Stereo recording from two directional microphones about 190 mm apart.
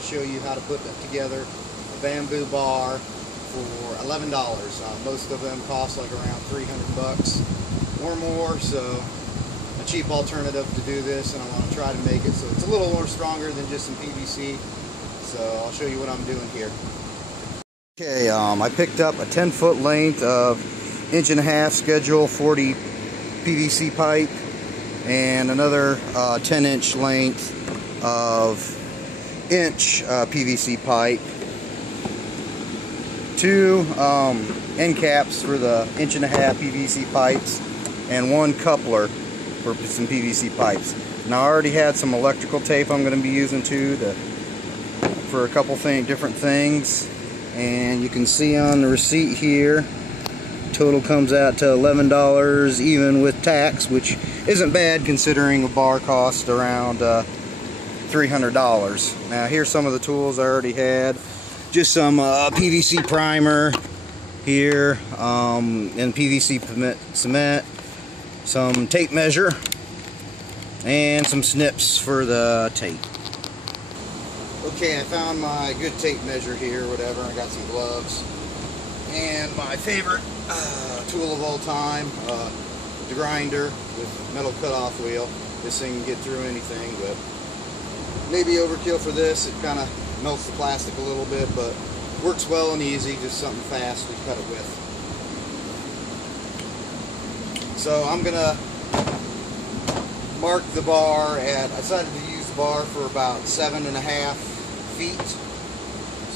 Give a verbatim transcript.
Show you how to put together a bamboo bar for eleven dollars. Uh, most of them cost like around three hundred bucks or more, so a cheap alternative to do this, and I want to try to make it so it's a little more stronger than just some P V C. So I'll show you what I'm doing here. Okay, um, I picked up a ten foot length of inch and a half schedule forty P V C pipe and another uh, ten inch length of inch uh, P V C pipe, two um, end caps for the inch and a half P V C pipes, and one coupler for some P V C pipes. Now I already had some electrical tape I'm going to be using too to, for a couple thing, different things, and you can see on the receipt here total comes out to eleven dollars even with tax, which isn't bad considering a bar cost around uh, three hundred dollars. Now here's some of the tools I already had. Just some uh, P V C primer here, um, and P V C cement, some tape measure, and some snips for the tape. Okay, I found my good tape measure here, whatever. I got some gloves. And my favorite uh, tool of all time, uh, the grinder with metal cutoff wheel. This thing can get through anything, but maybe overkill for this. It kind of melts the plastic a little bit, but works well and easy. Just something fast to cut it with. So I'm gonna mark the bar at, I decided to use the bar for about seven and a half feet.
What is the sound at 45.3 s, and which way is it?
Speech, 5° right (ahead or behind).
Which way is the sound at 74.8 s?
5° right (ahead or behind).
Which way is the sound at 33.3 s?
10° right (ahead or behind).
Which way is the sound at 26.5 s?
30° right (ahead or behind).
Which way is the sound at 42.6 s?
10° right (ahead or behind).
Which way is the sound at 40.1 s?
10° right (ahead or behind).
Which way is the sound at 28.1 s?
15° right (ahead or behind).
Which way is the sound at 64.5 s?
5° right (ahead or behind).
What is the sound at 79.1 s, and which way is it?
Speech, 5° right (ahead or behind).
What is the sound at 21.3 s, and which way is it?
Speech, 10° right (ahead or behind).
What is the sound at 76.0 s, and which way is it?
Speech, centre (ahead or behind).